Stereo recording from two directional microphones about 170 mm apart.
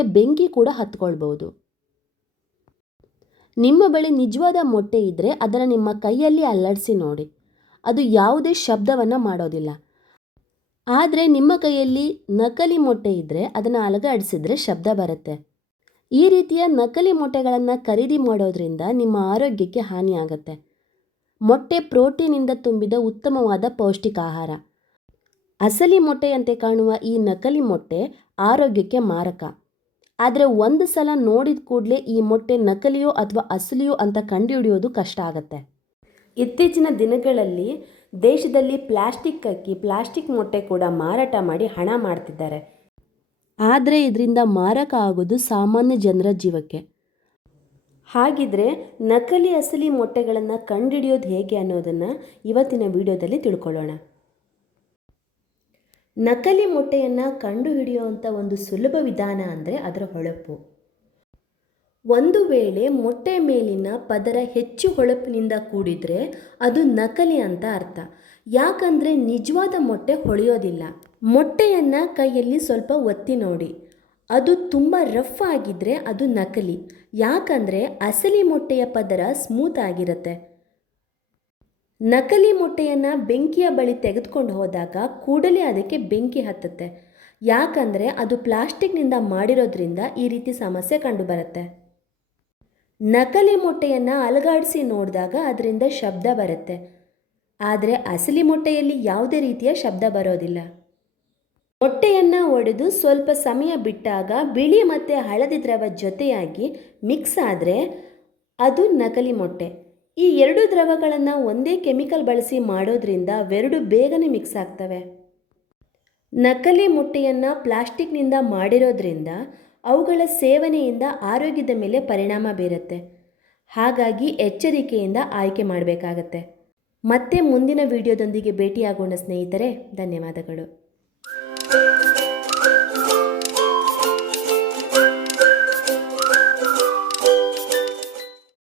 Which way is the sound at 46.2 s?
30° left (ahead or behind).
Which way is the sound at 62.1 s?
45° left (ahead or behind).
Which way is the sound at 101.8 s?
40° left (ahead or behind).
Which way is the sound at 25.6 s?
35° left (ahead or behind).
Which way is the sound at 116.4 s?
45° left (ahead or behind).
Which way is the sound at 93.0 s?
45° left (ahead or behind).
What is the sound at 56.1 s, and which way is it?
A woman's voice, 40° left (ahead or behind).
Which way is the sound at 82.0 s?
45° left (ahead or behind).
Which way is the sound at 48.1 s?
40° left (ahead or behind).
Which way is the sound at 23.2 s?
20° left (ahead or behind).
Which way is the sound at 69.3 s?
45° left (ahead or behind).